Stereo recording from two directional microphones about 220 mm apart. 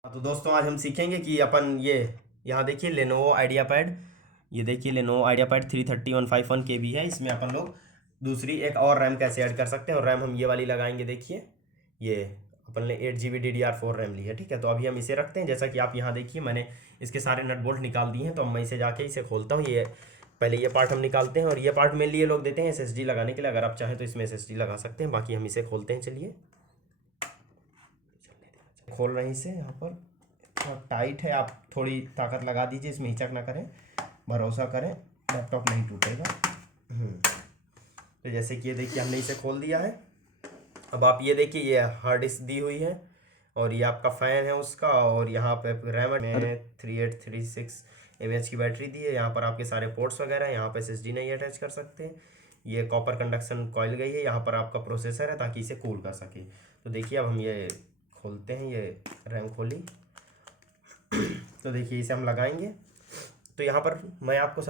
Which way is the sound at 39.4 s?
50° right (ahead or behind).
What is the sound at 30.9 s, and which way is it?
Speech, 40° right (ahead or behind).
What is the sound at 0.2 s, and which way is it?
Speech, 50° right (ahead or behind).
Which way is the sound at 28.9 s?
40° right (ahead or behind).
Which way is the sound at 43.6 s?
50° right (ahead or behind).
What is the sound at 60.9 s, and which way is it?
Throat clearing, 55° right (ahead or behind).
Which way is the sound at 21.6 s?
45° right (ahead or behind).